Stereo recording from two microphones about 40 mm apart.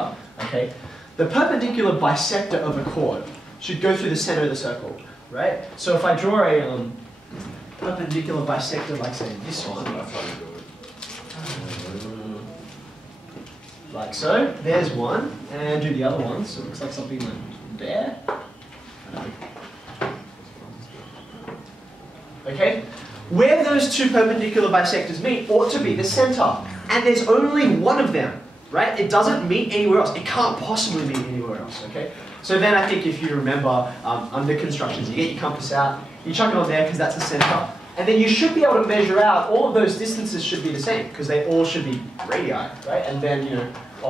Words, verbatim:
Okay? The perpendicular bisector of a chord should go through the center of the circle, right? So if I draw a um, perpendicular bisector, like say this one, like so, there's one, and do the other one, so it looks like something like there. Okay? Where those two perpendicular bisectors meet ought to be the center, and there's only one of them, right? It doesn't meet anywhere else. It can't possibly meet anywhere else, okay? So then I think if you remember, um, under constructions, you get your compass out, you chuck it on there because that's the center, and then you should be able to measure out, all of those distances should be the same, because they all should be radii, right? And then, you know,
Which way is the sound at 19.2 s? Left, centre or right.
Centre.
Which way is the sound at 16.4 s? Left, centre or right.
Centre.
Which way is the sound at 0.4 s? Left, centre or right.
Centre.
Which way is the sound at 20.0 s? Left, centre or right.
Left.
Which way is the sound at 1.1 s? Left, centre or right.
Centre.